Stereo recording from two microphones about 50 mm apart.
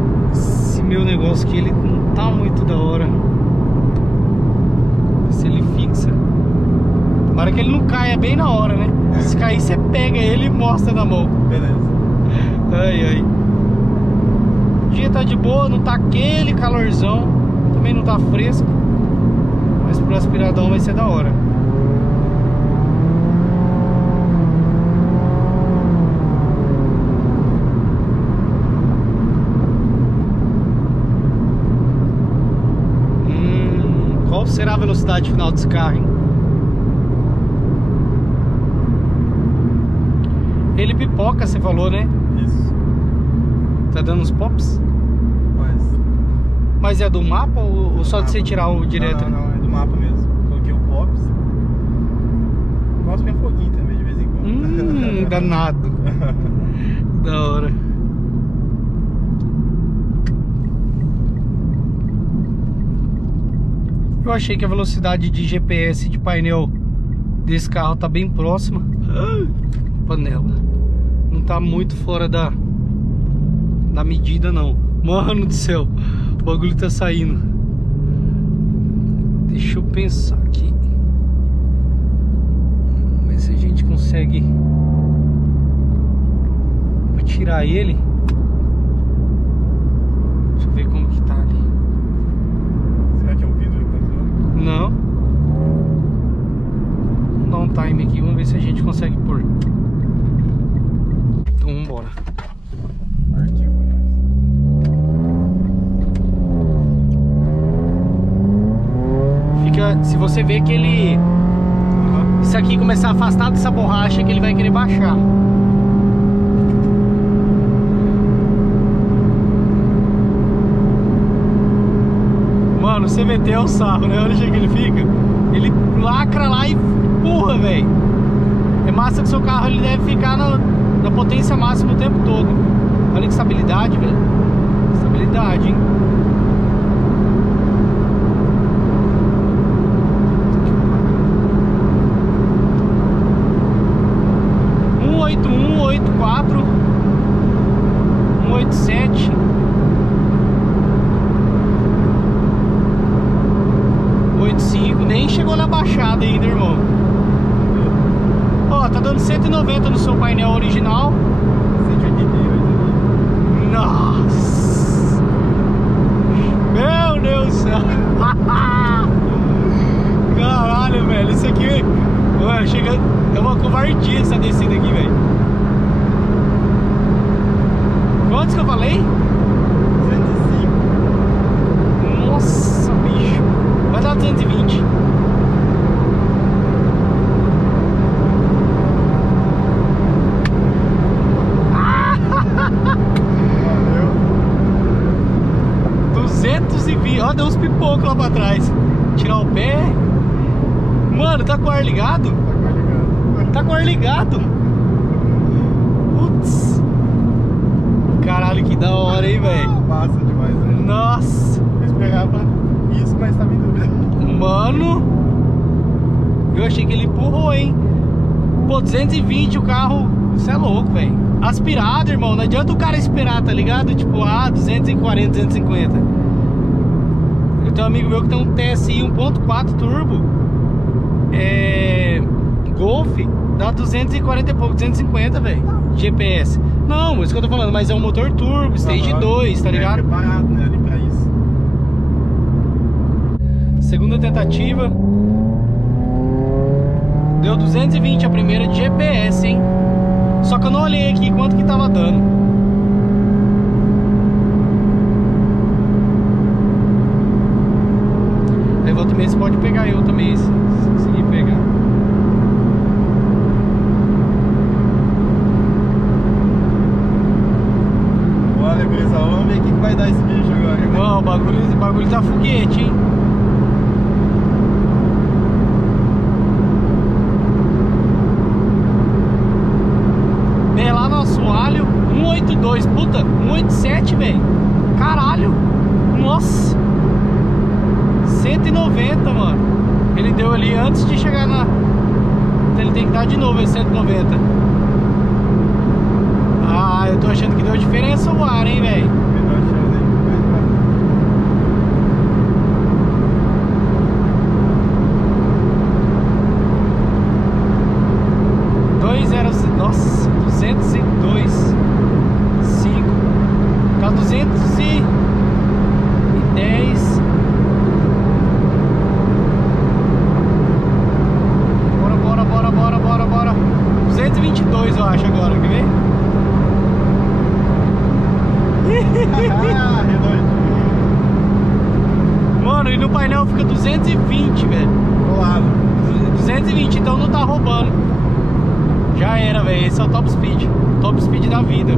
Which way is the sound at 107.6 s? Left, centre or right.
Centre.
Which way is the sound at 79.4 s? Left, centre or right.
Centre.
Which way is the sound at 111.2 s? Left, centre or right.
Centre.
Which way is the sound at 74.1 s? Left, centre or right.
Centre.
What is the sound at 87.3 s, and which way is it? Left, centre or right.
Speech, centre.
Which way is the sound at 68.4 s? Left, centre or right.
Centre.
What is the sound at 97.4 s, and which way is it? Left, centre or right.
Vehicle, centre.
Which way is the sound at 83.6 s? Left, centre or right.
Centre.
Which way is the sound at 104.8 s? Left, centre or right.
Centre.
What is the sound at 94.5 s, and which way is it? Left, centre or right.
Vehicle, centre.